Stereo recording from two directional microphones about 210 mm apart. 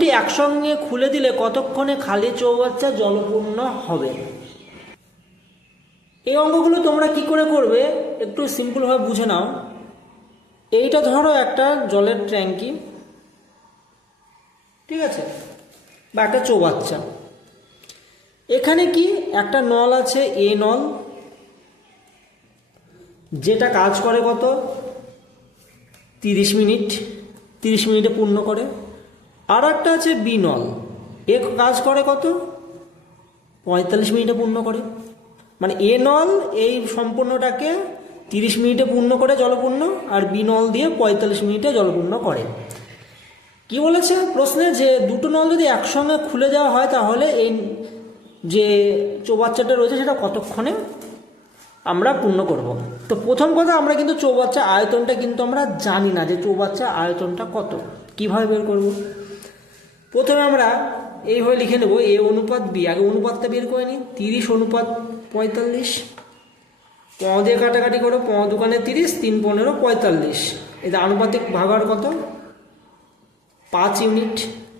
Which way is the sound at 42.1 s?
10° left (ahead or behind).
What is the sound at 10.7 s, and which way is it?
A woman's voice, 25° left (ahead or behind).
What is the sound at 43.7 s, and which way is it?
Speech, 30° left (ahead or behind).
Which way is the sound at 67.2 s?
45° left (ahead or behind).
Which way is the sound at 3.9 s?
15° left (ahead or behind).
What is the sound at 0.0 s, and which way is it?
Speech, centre (ahead or behind).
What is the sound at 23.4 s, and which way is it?
A woman's voice, 35° left (ahead or behind).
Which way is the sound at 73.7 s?
45° left (ahead or behind).